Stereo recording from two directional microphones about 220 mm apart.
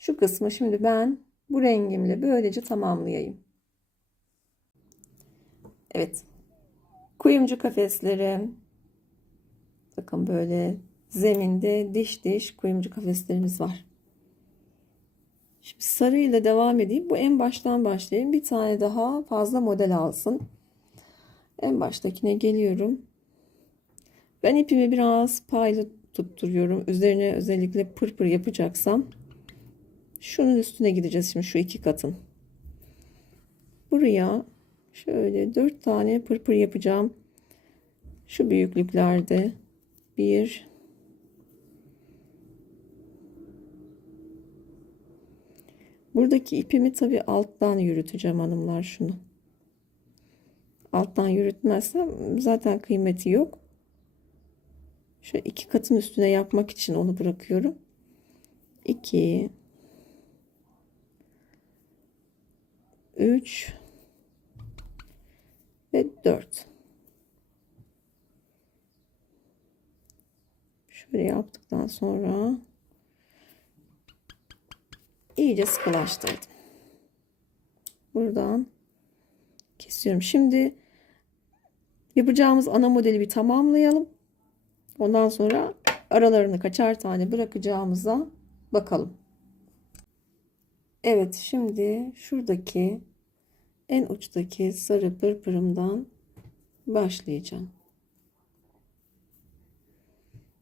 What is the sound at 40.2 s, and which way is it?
Speech, 30° left (ahead or behind).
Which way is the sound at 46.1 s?
30° left (ahead or behind).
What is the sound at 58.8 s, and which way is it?
Speech, 30° left (ahead or behind).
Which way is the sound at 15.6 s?
30° left (ahead or behind).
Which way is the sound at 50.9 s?
30° left (ahead or behind).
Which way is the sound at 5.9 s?
10° left (ahead or behind).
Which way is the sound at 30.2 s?
30° left (ahead or behind).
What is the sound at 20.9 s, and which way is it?
Speech, 15° left (ahead or behind).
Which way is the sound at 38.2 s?
30° left (ahead or behind).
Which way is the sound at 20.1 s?
15° left (ahead or behind).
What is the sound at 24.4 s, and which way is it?
Speech, 30° left (ahead or behind).